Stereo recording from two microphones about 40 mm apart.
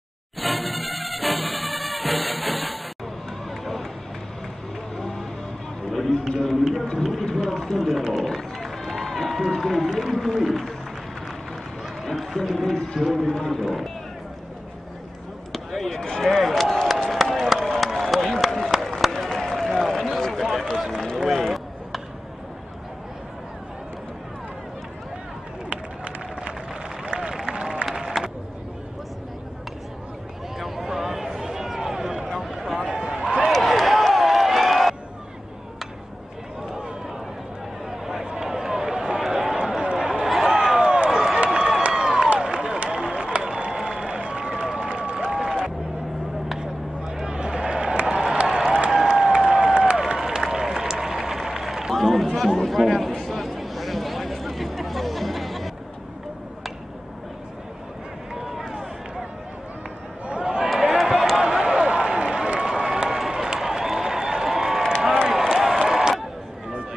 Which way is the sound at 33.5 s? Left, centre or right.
Centre.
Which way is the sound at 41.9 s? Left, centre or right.
Centre.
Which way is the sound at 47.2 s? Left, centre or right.
Right.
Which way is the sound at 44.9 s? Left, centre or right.
Right.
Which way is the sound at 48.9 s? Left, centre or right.
Centre.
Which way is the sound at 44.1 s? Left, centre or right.
Right.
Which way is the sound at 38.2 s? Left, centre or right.
Centre.